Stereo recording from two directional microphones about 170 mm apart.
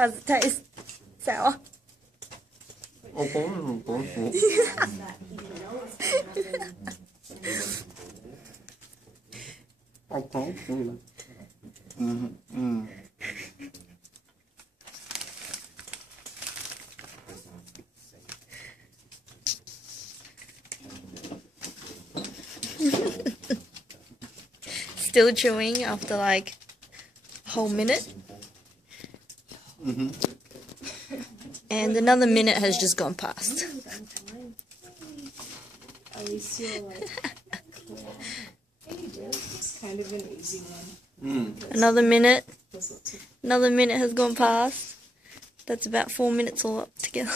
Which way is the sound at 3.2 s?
15° right (ahead or behind).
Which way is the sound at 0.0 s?
15° right (ahead or behind).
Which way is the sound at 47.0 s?
5° right (ahead or behind).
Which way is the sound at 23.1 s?
5° right (ahead or behind).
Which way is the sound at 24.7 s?
Centre (ahead or behind).